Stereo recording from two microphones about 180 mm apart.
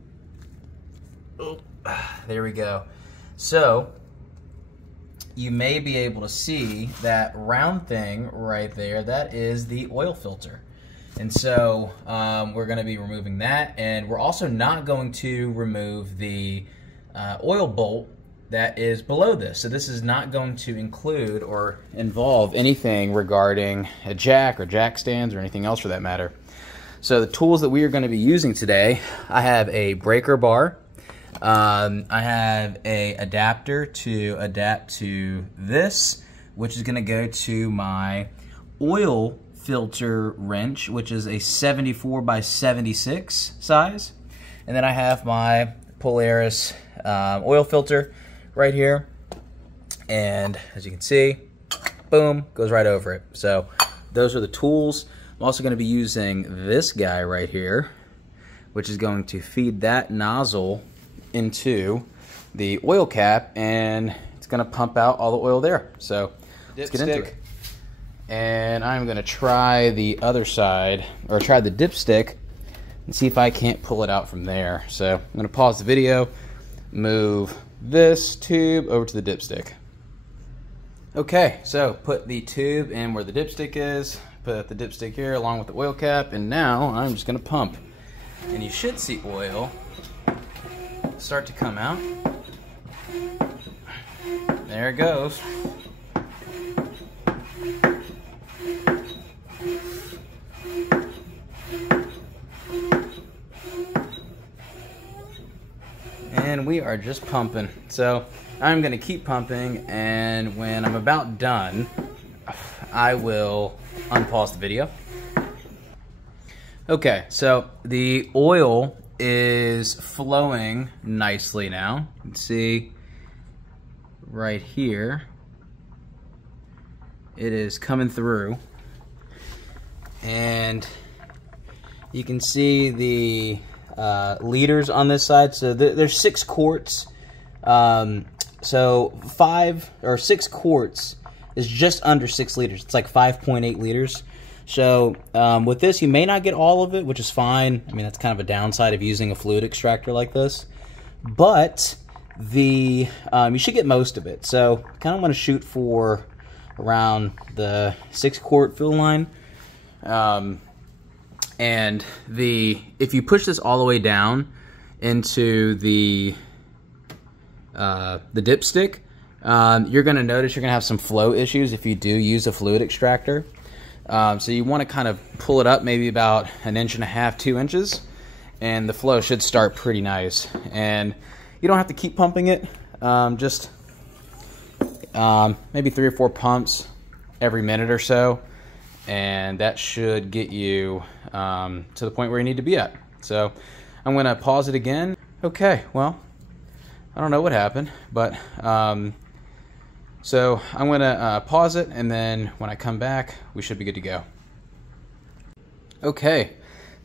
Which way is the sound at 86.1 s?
10° left (ahead or behind).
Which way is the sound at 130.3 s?
25° left (ahead or behind).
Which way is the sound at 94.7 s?
10° right (ahead or behind).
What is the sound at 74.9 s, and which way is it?
Speech, 25° left (ahead or behind).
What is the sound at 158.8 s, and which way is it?
Speech, 45° left (ahead or behind).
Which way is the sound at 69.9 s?
35° left (ahead or behind).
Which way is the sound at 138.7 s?
20° left (ahead or behind).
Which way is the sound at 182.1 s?
35° left (ahead or behind).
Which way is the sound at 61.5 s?
Centre (ahead or behind).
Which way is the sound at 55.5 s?
25° left (ahead or behind).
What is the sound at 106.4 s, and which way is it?
Speech, 10° right (ahead or behind).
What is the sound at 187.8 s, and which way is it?
Speech, centre (ahead or behind).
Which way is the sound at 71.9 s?
Centre (ahead or behind).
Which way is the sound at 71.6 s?
10° left (ahead or behind).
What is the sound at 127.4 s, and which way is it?
Speech, centre (ahead or behind).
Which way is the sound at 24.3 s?
5° left (ahead or behind).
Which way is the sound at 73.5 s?
20° left (ahead or behind).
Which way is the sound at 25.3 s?
20° left (ahead or behind).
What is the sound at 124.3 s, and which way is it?
Speech, 5° right (ahead or behind).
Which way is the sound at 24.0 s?
25° left (ahead or behind).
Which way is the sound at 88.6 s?
15° right (ahead or behind).